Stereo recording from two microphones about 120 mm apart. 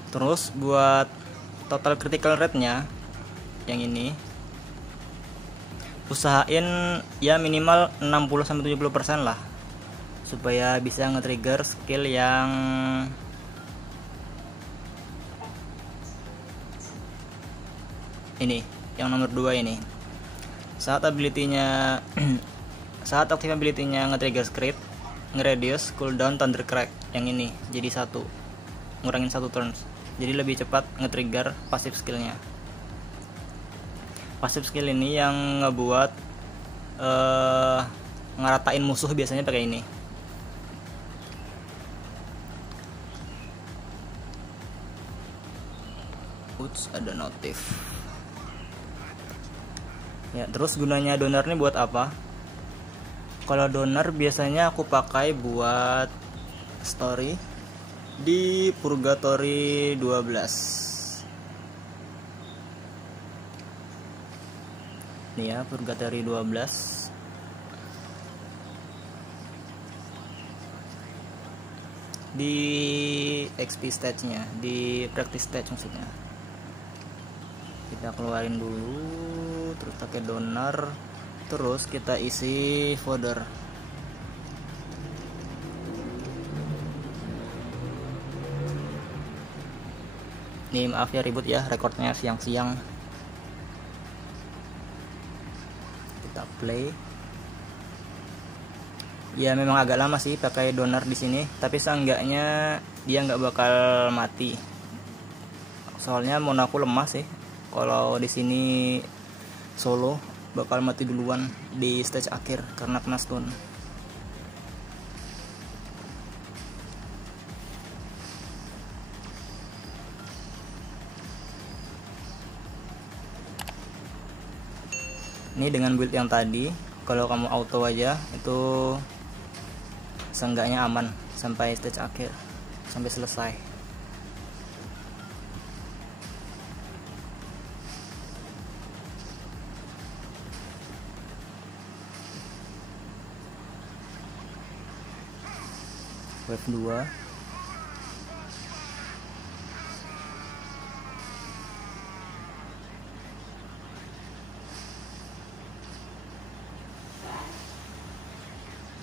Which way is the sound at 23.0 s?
5° left (ahead or behind).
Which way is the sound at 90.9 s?
15° right (ahead or behind).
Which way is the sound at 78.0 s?
10° right (ahead or behind).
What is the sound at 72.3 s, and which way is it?
Mantra, 15° right (ahead or behind).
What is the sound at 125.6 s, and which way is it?
Speech, 20° right (ahead or behind).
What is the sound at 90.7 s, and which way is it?
Speech, 15° right (ahead or behind).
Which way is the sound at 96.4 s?
25° right (ahead or behind).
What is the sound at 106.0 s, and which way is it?
Speech, 20° right (ahead or behind).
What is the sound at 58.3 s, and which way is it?
Mantra, 30° right (ahead or behind).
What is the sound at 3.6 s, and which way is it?
Speech, centre (ahead or behind).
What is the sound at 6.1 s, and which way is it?
Speech, 5° right (ahead or behind).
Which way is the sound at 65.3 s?
20° right (ahead or behind).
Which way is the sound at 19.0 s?
10° left (ahead or behind).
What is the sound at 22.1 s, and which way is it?
Speech, 20° left (ahead or behind).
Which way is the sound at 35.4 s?
Centre (ahead or behind).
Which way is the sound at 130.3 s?
20° right (ahead or behind).